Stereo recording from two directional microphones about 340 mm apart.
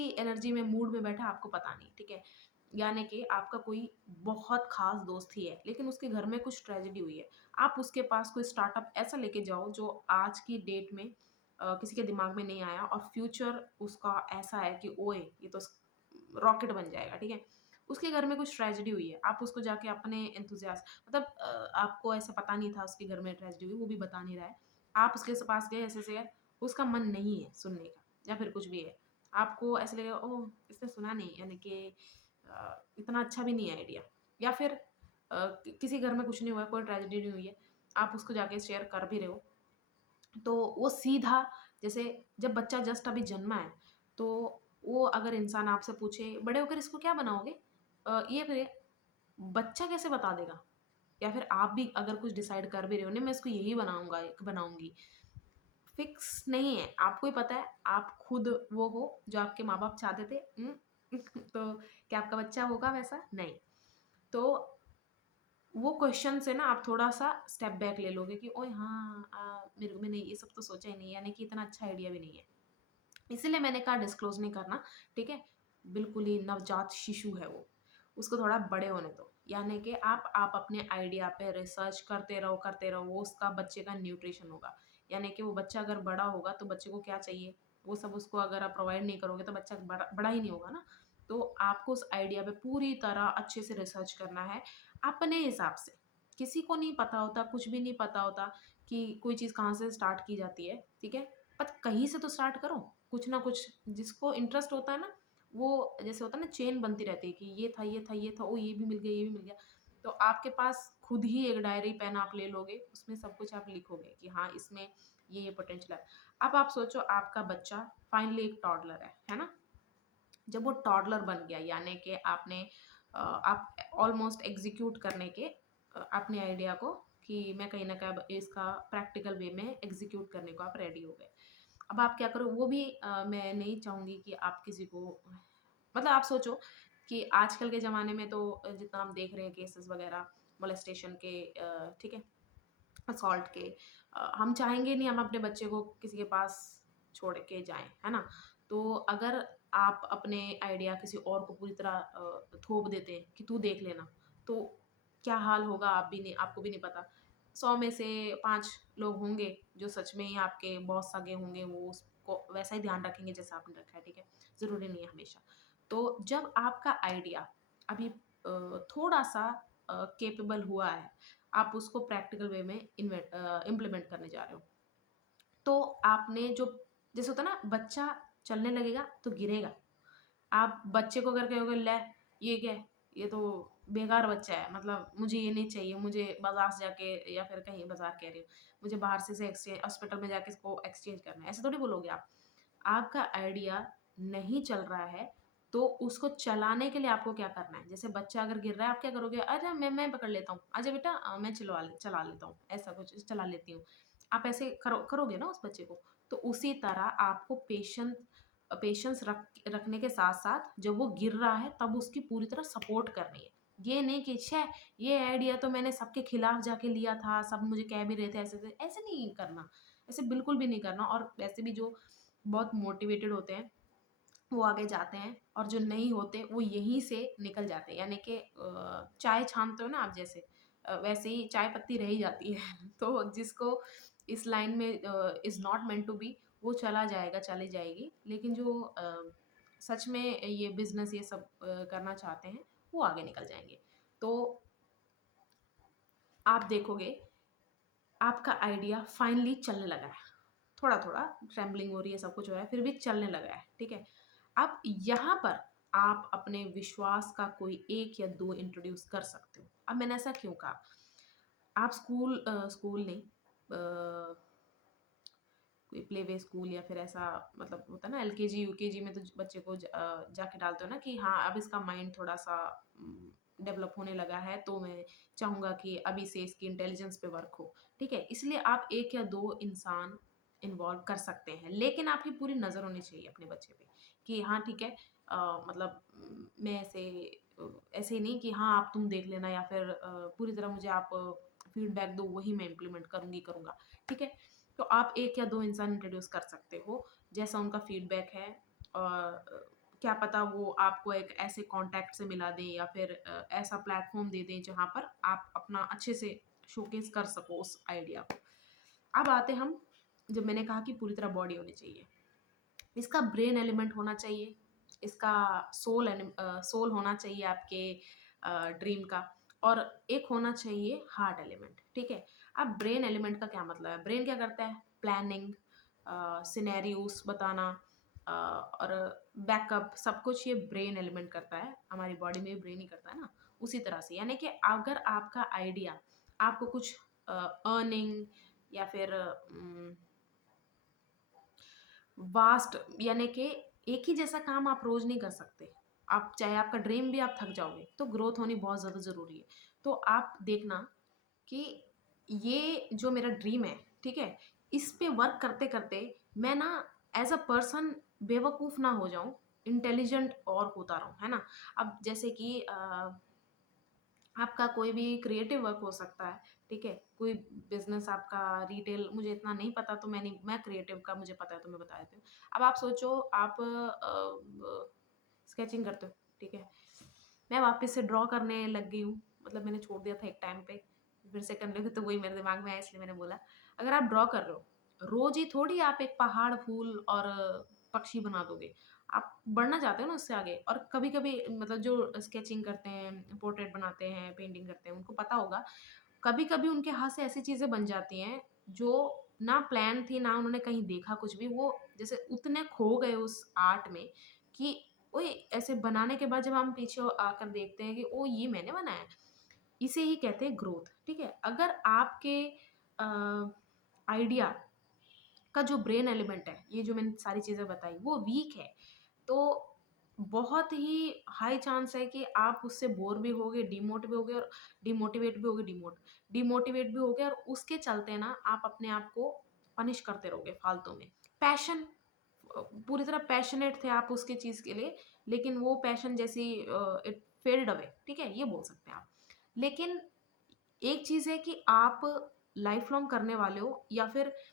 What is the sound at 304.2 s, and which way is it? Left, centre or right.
Speech, right.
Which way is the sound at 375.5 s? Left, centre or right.
Right.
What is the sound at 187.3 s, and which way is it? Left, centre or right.
A woman's voice, right.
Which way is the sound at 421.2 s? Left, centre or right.
Right.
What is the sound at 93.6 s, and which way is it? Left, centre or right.
Speech, right.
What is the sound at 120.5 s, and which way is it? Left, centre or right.
Speech, right.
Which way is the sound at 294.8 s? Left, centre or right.
Right.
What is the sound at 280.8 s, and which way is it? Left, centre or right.
Speech, right.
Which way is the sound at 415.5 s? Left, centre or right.
Right.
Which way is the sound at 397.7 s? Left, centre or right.
Right.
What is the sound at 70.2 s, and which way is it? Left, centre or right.
A woman's voice, right.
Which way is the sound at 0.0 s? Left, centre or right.
Right.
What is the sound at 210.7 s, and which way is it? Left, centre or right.
Speech, right.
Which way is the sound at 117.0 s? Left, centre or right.
Right.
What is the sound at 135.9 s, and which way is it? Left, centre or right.
Speech, right.